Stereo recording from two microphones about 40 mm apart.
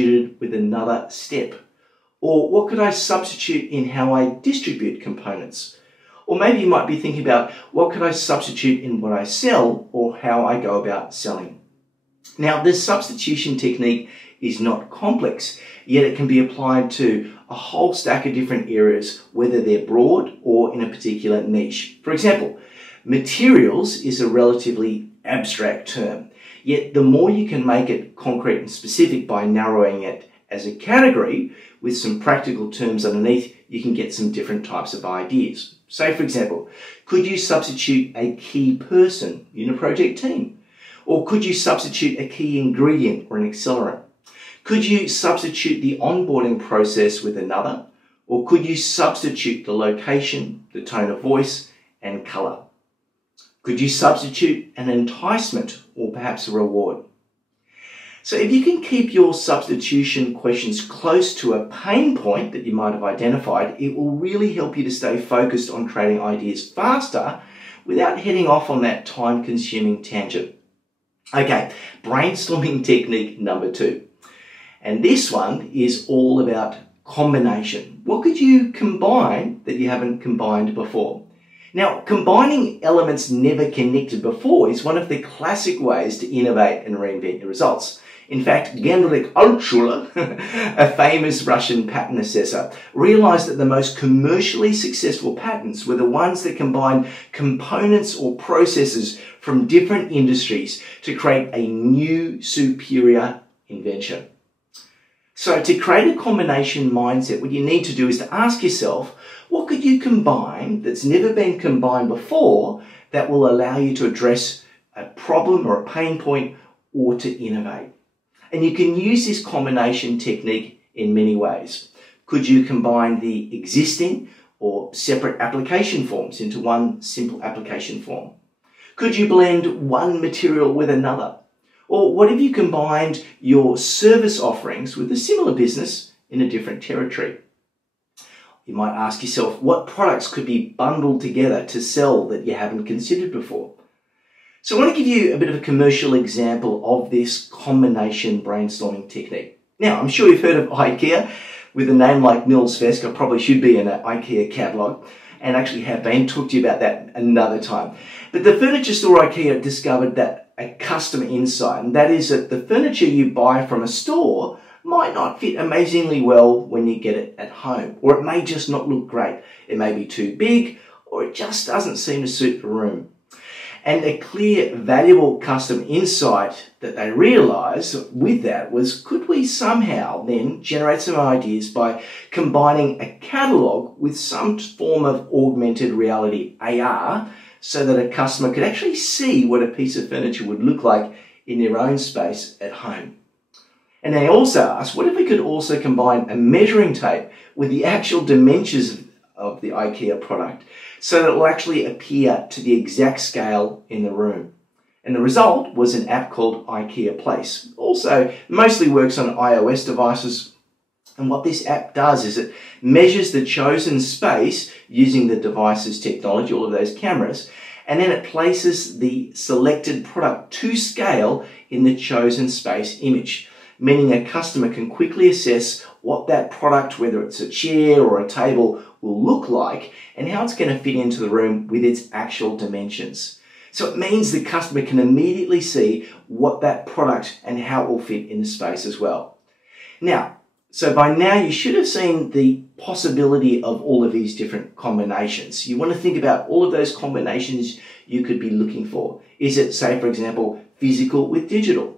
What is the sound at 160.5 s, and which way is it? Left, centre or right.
Speech, centre.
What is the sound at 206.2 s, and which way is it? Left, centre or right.
Speech, centre.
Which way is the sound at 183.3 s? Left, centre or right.
Centre.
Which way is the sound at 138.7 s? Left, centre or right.
Centre.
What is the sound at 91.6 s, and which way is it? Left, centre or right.
Speech, centre.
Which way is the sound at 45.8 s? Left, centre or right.
Centre.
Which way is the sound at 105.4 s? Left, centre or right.
Centre.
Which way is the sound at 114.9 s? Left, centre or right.
Centre.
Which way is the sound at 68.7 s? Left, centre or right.
Centre.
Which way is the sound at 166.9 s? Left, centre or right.
Centre.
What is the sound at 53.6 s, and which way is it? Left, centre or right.
Speech, centre.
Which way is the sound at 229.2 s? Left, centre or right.
Centre.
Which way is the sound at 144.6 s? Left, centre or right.
Centre.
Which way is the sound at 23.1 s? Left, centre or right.
Centre.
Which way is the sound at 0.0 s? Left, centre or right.
Centre.